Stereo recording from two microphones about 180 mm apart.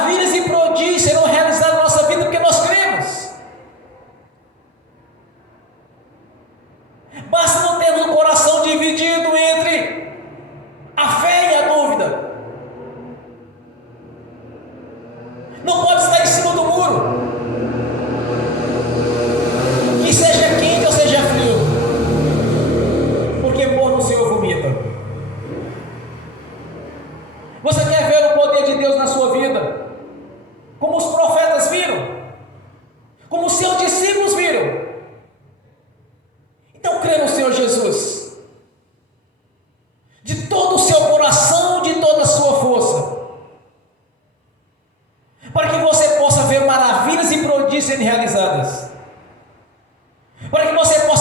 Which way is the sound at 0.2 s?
45° right (ahead or behind).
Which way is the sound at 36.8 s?
45° right (ahead or behind).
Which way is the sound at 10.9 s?
50° right (ahead or behind).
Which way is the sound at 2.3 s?
45° right (ahead or behind).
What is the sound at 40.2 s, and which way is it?
Music, 45° right (ahead or behind).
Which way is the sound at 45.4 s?
50° right (ahead or behind).